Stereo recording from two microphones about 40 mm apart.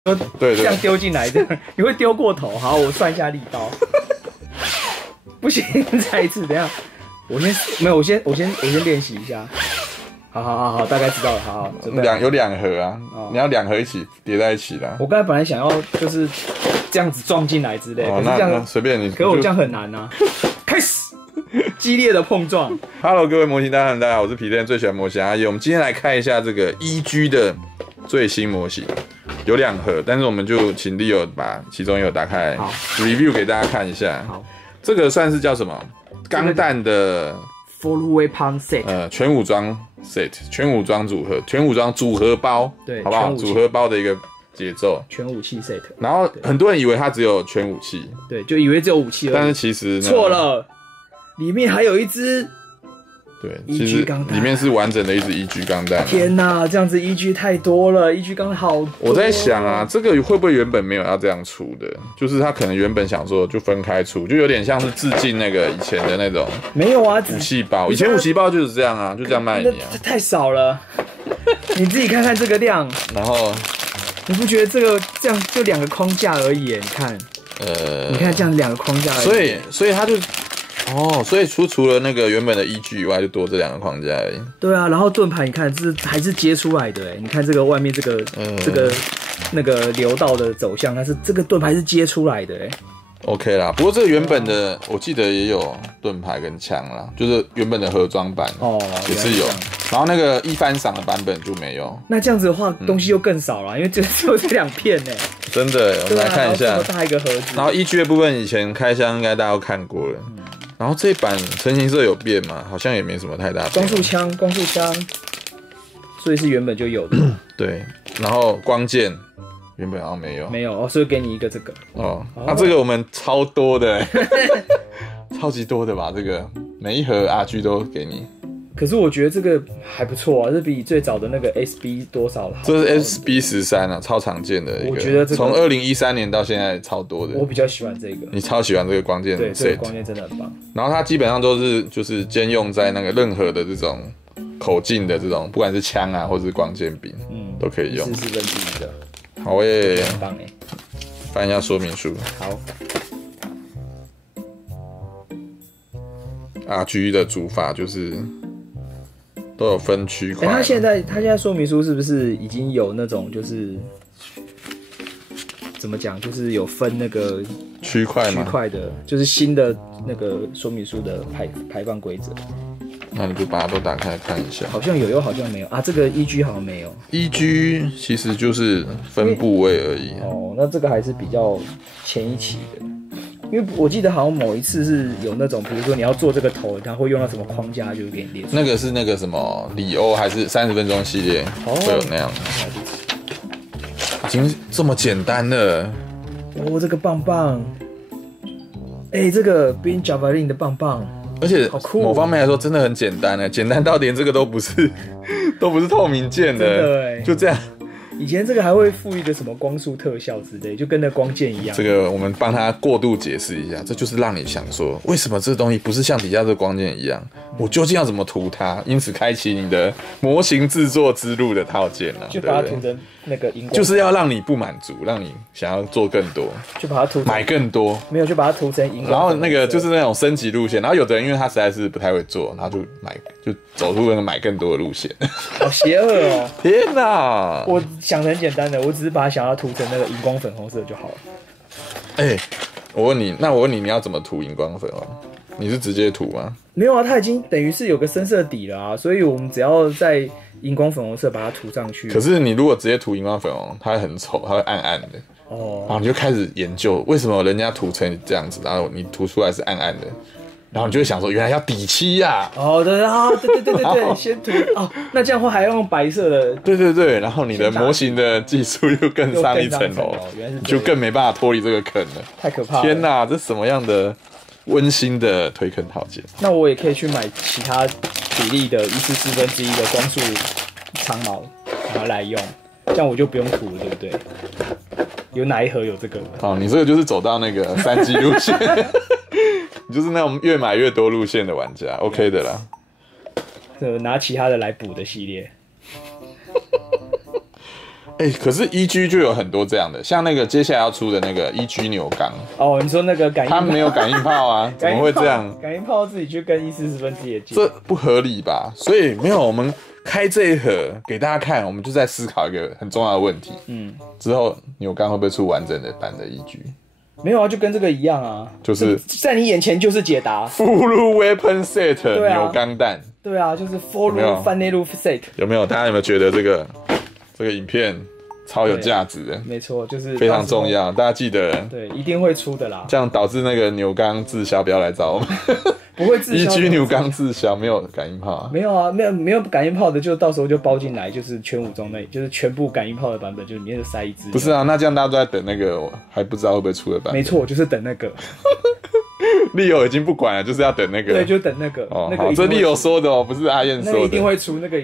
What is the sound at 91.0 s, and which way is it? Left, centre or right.
Speech, right.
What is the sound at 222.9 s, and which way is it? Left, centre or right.
Speech, right.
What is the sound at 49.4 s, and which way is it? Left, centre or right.
Speech, centre.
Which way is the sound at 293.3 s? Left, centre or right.
Centre.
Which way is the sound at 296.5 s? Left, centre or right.
Centre.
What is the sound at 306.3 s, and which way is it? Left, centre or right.
Speech, right.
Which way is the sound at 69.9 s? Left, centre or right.
Right.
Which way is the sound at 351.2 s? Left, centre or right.
Right.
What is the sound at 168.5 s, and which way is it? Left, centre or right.
Speech, right.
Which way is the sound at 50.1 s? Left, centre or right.
Right.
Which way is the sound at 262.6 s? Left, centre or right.
Right.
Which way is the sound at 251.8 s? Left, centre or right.
Centre.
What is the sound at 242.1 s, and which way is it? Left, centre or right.
Speech, centre.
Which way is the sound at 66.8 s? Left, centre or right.
Centre.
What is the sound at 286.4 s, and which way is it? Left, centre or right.
Speech, centre.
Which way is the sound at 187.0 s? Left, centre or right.
Right.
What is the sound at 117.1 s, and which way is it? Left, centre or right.
Speech, centre.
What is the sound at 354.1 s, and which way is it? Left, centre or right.
Speech, right.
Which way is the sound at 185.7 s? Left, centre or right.
Centre.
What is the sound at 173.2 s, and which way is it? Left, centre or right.
Speech, centre.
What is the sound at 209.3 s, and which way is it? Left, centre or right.
Speech, right.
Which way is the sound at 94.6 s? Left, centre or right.
Centre.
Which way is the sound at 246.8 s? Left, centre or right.
Right.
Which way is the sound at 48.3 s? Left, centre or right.
Right.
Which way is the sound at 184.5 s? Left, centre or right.
Right.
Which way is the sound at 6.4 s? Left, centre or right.
Right.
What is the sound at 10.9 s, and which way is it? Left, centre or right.
Speech, right.